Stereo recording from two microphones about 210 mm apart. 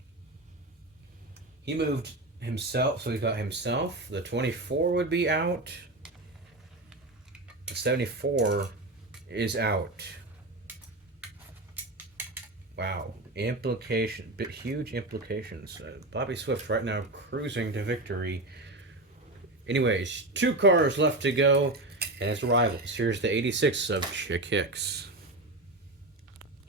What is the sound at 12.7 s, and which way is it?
Speech, 55° right (ahead or behind).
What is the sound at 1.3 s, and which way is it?
Speech, 50° right (ahead or behind).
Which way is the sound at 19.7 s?
60° right (ahead or behind).